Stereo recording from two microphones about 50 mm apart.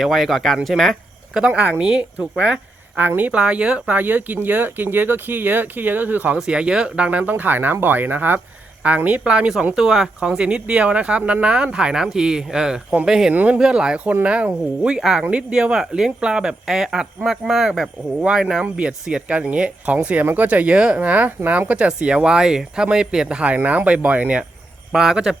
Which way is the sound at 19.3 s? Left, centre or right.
Right.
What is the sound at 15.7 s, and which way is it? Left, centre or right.
Speech, centre.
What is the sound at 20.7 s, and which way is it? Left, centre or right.
Speech, centre.